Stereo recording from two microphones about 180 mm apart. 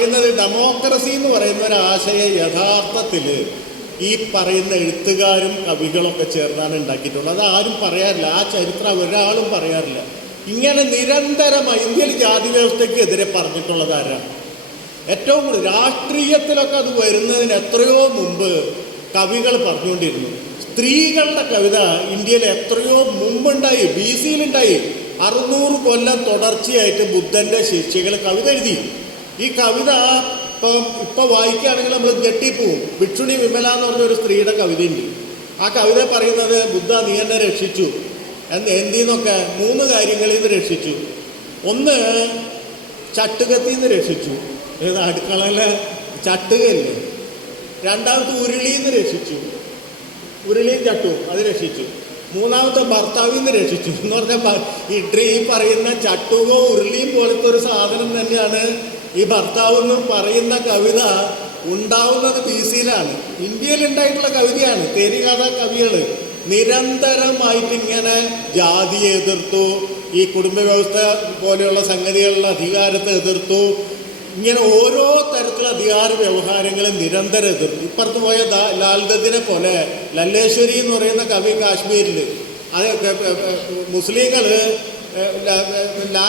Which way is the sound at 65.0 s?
55° right (ahead or behind).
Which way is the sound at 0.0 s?
55° right (ahead or behind).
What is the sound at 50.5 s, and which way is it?
A man's voice, 55° right (ahead or behind).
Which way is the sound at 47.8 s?
55° right (ahead or behind).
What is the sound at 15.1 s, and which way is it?
A man's voice, 55° right (ahead or behind).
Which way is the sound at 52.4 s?
55° right (ahead or behind).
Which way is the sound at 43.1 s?
55° right (ahead or behind).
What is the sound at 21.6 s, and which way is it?
A man's voice, 55° right (ahead or behind).